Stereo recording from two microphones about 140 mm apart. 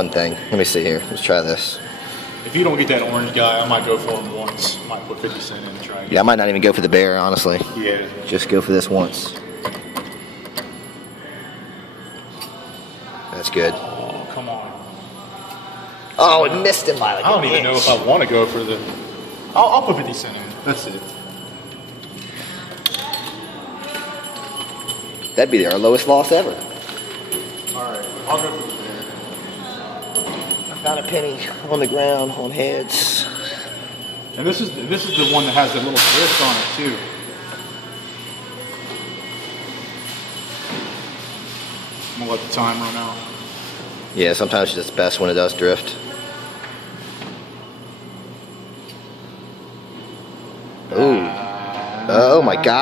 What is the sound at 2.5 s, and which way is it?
Speech, 45° left (ahead or behind).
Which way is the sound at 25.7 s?
30° left (ahead or behind).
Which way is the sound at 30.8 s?
10° left (ahead or behind).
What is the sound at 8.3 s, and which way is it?
Speech, 25° right (ahead or behind).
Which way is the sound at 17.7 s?
20° left (ahead or behind).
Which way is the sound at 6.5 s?
55° left (ahead or behind).